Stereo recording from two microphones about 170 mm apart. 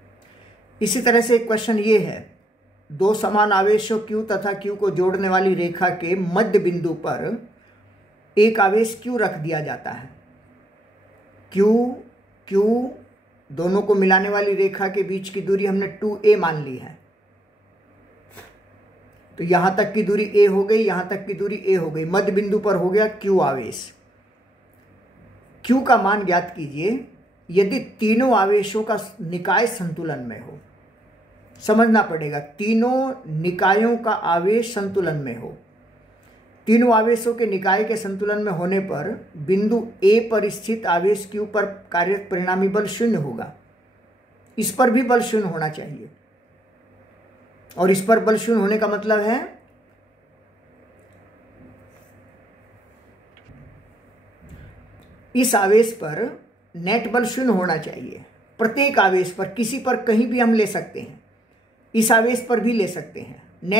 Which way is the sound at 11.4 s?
20° left (ahead or behind).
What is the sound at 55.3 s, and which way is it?
A woman's voice, 25° left (ahead or behind).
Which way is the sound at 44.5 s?
25° left (ahead or behind).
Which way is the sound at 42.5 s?
25° left (ahead or behind).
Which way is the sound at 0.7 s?
25° left (ahead or behind).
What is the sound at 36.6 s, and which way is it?
A woman's voice, 25° left (ahead or behind).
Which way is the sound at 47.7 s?
25° left (ahead or behind).